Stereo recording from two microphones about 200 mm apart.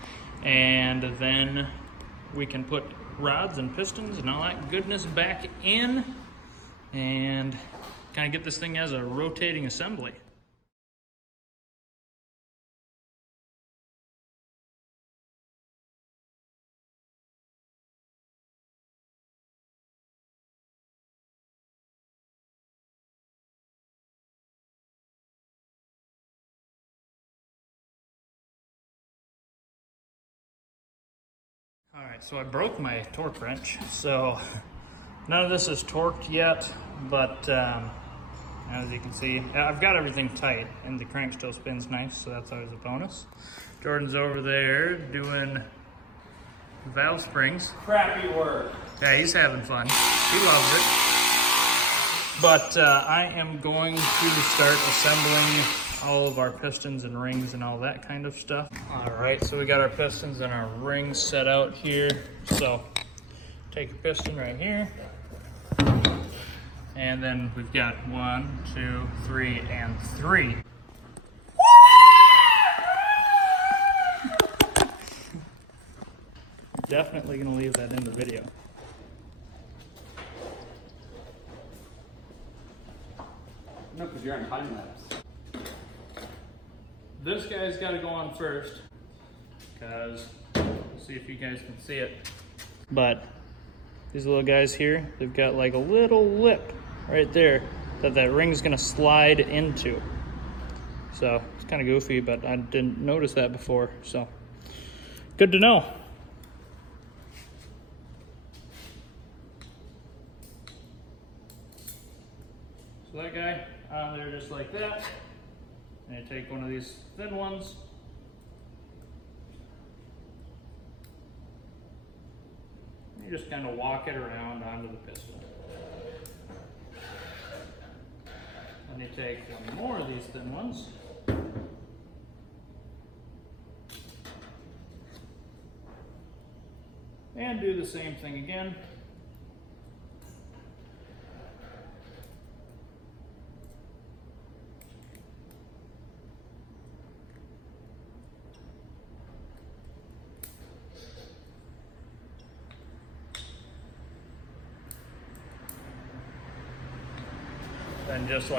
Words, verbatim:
And then we can put rods and pistons and all that goodness back in and kind of get this thing as a rotating assembly. All right, so I broke my torque wrench, so none of this is torqued yet, but um, as you can see, I've got everything tight, and the crank still spins nice, so that's always a bonus. Jordan's over there doing valve springs. Crappy work. Yeah, he's having fun. He loves it. But uh, I am going to start assembling all of our pistons and rings and all that kind of stuff. All right, so we got our pistons and our rings set out here. So take a piston right here. And then we've got one, two, three, and three. Definitely gonna leave that in the video. No, because you're on time lapse. This guy's got to go on first, because we'll see if you guys can see it. But these little guys here, they've got like a little lip right there that that ring's gonna slide into. So it's kind of goofy, but I didn't notice that before. So good to know. So that guy on there just like that. And I take one of these thin ones, and you just kind of walk it around onto the piston. And you take one more of these thin ones, and do the same thing again. And just like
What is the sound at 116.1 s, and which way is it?
A man's voice, 60° left (ahead or behind).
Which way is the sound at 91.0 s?
60° left (ahead or behind).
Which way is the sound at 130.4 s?
65° left (ahead or behind).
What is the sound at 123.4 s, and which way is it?
A man's voice, 65° left (ahead or behind).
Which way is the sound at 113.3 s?
60° left (ahead or behind).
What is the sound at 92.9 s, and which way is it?
Speech, 45° left (ahead or behind).